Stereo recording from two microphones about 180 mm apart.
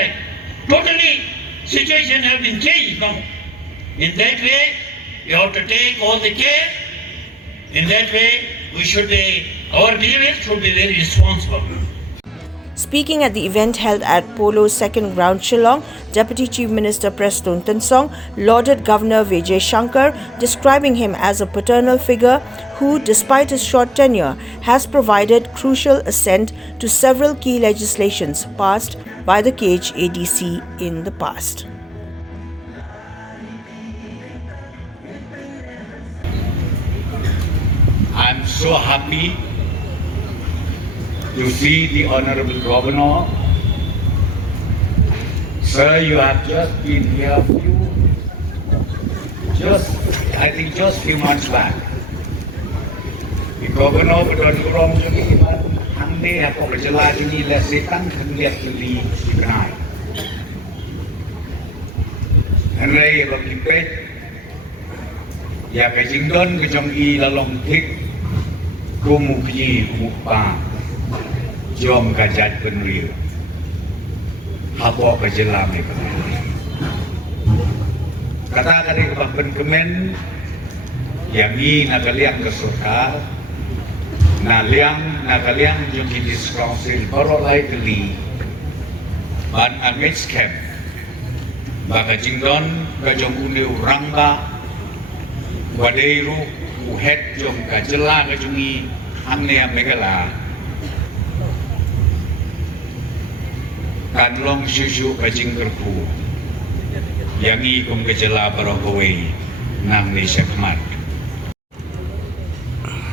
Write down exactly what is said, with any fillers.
Totally, situation has been changed now. In that way, you have to take all the care. In that way, we should be, our behavior should be very responsible. Speaking at the event held at Polo's second ground Shillong, Deputy Chief Minister Preston Tensong lauded Governor Vijay Shankar, describing him as a paternal figure who, despite his short tenure, has provided crucial assent to several key legislations passed by the K H A D C in the past. I am so happy to see the Honorable Governor. Sir, you have just been here few, just, I think just few months back. The Governor of the Wrong to me, but Hande have Populajini, let's say, can get to lead tonight. And Ray of the Pet, Yakajingdon, which on E. Lalong Tick, Gumuki, Mukbang. Jom kajat penriu, habo kejelam ni kemen. Kata kali kebapen kemen, yang ini nagaliang kesuka, naliang nagaliang jadi diskonsil baru lagi kali, ban amit scam, baka jingdon kajom uni orang ba, wadairu uhet jom kajelah kajungi hamne megala. Kanlong susu kajing kerku yang ikum kejala barokawe nang ni sekmat.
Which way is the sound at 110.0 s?
50° left (ahead or behind).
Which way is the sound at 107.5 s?
50° left (ahead or behind).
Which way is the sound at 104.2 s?
50° left (ahead or behind).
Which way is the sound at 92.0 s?
50° left (ahead or behind).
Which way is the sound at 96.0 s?
50° left (ahead or behind).